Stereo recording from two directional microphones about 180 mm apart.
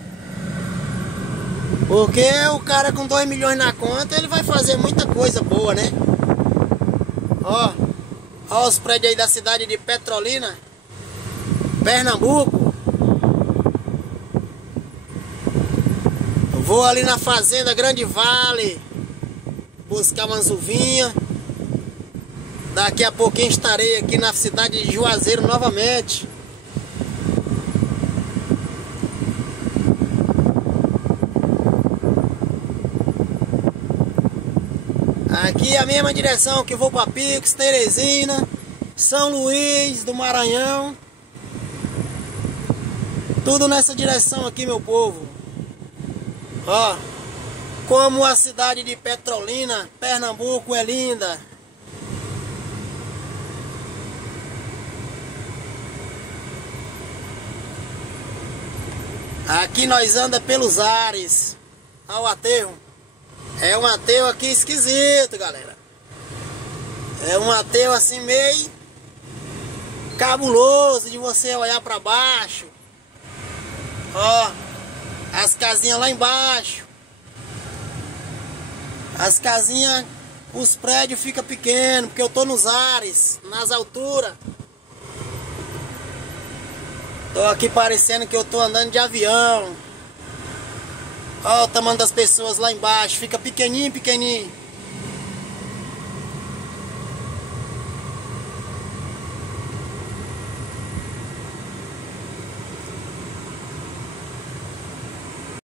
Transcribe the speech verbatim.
Porque o cara com dois milhões na conta, ele vai fazer muita coisa boa, né? Ó, ó os prédios aí da cidade de Petrolina, Pernambuco. Eu vou ali na fazenda Grande Vale buscar umas uvinhas. Daqui a pouquinho estarei aqui na cidade de Juazeiro novamente. Aqui é a mesma direção que vou para Pix, Teresina, São Luís do Maranhão. Tudo nessa direção aqui, meu povo. Ó, como a cidade de Petrolina, Pernambuco é linda. Aqui nós anda pelos ares. Olha o aterro. É um aterro aqui esquisito, galera. É um aterro assim meio cabuloso de você olhar pra baixo. Ó, as casinhas lá embaixo. As casinhas, os prédios ficam pequenos, porque eu tô nos ares, nas alturas. Tô aqui parecendo que eu tô andando de avião. Olha o tamanho das pessoas lá embaixo. Fica pequenininho, pequenininho.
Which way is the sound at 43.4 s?
5° right (ahead or behind).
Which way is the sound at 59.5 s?
10° right (ahead or behind).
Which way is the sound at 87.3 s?
10° right (ahead or behind).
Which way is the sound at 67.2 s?
15° right (ahead or behind).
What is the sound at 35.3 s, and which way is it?
Speech, 5° right (ahead or behind).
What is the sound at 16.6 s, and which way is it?
Speech, centre (ahead or behind).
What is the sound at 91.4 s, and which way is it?
A man's voice, 5° right (ahead or behind).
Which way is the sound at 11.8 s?
5° right (ahead or behind).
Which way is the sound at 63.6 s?
15° right (ahead or behind).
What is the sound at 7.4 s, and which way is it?
Speech, centre (ahead or behind).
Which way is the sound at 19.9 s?
Centre (ahead or behind).